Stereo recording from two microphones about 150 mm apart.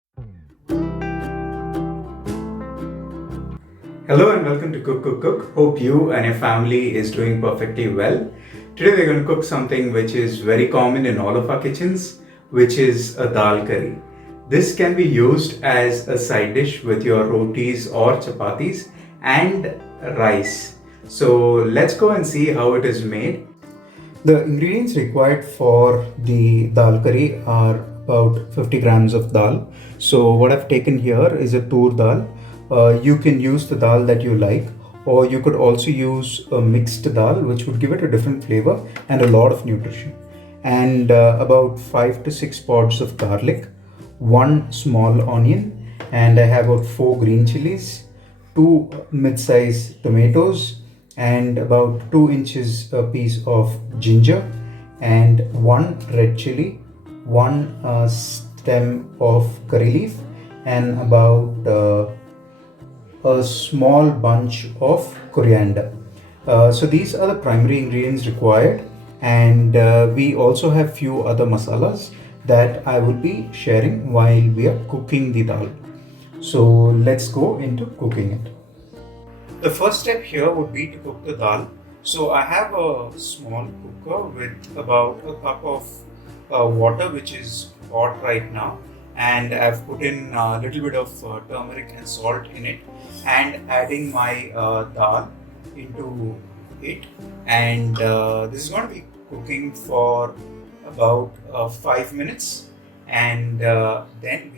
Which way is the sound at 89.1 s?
60° right (ahead or behind).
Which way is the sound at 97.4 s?
85° right.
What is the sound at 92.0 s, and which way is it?
Speech, 65° right (ahead or behind).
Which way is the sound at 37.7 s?
55° right (ahead or behind).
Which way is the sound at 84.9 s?
65° right (ahead or behind).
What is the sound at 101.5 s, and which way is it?
Speech, 65° right (ahead or behind).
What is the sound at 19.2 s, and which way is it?
Speech, 5° left (ahead or behind).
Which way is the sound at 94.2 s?
50° right (ahead or behind).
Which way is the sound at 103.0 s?
75° right (ahead or behind).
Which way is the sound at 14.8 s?
5° left (ahead or behind).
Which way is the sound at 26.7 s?
55° right (ahead or behind).